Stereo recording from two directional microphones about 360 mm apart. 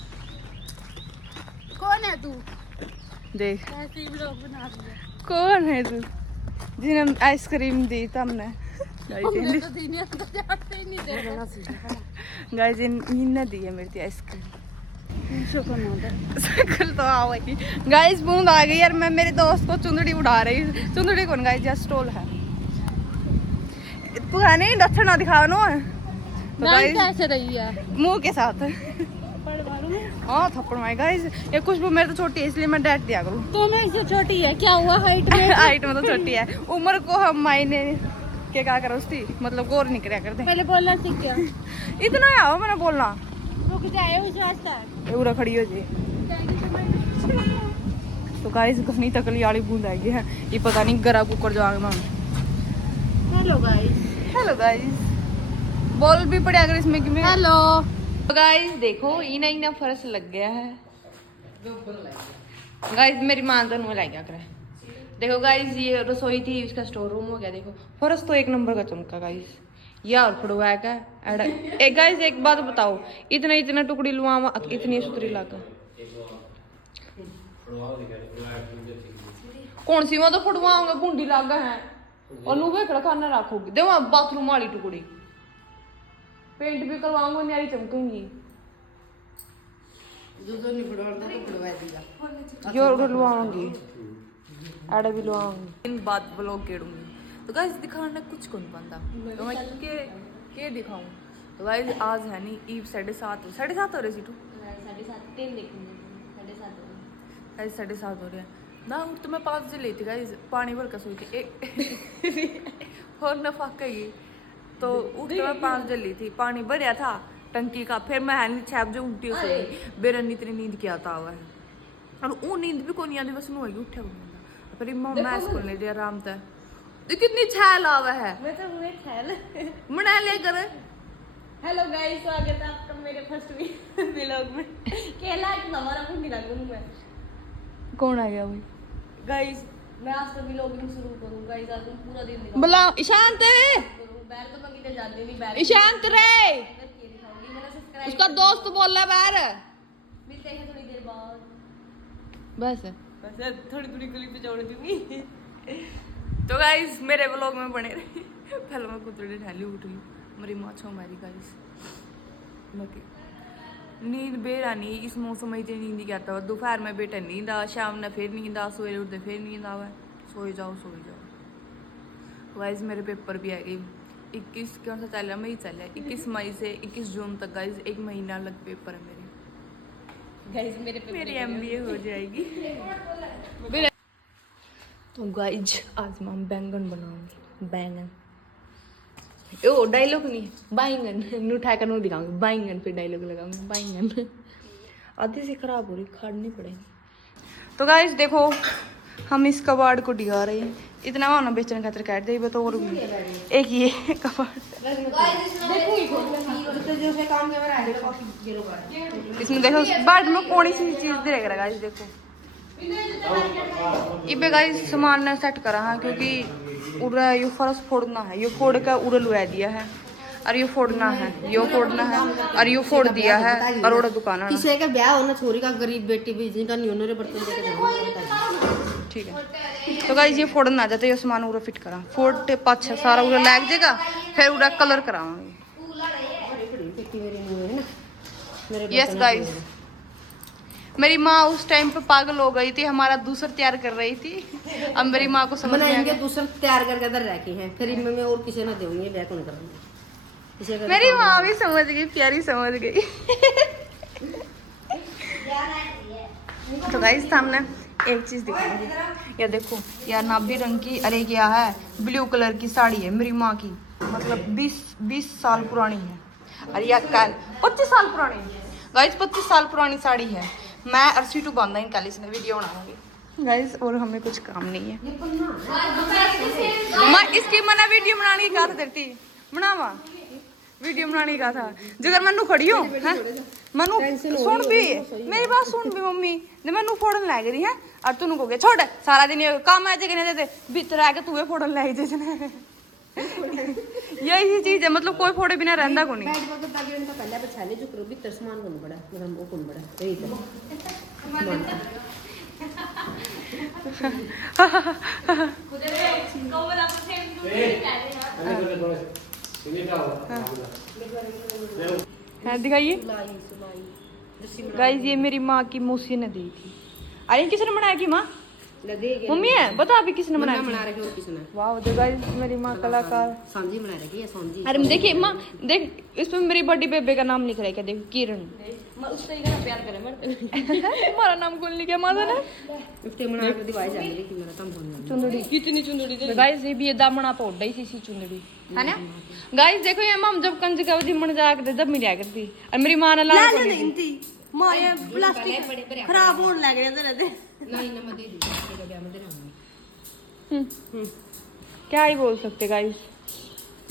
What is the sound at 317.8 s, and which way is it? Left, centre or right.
A woman's voice, centre.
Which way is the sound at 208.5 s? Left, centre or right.
Right.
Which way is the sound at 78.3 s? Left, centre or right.
Centre.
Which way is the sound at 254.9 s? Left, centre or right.
Centre.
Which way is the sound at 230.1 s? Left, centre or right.
Centre.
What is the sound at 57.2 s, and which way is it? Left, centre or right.
Speech, centre.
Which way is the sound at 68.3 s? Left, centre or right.
Centre.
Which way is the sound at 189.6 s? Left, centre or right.
Centre.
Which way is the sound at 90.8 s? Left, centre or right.
Centre.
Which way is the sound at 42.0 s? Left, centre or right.
Centre.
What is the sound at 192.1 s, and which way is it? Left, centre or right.
A woman's voice, centre.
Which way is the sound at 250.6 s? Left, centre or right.
Centre.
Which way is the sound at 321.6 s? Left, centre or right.
Centre.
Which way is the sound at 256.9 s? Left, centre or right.
Centre.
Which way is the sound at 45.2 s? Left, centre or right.
Centre.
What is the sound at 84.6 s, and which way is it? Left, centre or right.
A woman's voice, centre.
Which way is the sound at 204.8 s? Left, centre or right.
Left.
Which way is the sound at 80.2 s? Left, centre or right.
Centre.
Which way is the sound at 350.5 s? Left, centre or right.
Centre.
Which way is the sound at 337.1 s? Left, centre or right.
Centre.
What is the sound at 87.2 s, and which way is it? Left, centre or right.
A woman's voice, centre.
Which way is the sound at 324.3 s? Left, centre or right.
Centre.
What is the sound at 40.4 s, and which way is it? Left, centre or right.
Speech, centre.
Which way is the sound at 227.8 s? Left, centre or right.
Centre.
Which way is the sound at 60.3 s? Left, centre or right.
Centre.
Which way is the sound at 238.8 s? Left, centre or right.
Centre.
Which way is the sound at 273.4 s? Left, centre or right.
Centre.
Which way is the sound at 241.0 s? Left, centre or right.
Centre.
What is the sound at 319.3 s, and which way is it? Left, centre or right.
A woman's voice, centre.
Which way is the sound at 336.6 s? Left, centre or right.
Centre.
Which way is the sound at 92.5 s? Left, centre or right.
Centre.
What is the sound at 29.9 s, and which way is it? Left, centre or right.
Speech, centre.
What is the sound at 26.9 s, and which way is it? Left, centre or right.
Speech, centre.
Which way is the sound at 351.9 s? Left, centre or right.
Centre.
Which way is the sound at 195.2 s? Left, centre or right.
Centre.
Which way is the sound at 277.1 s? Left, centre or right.
Centre.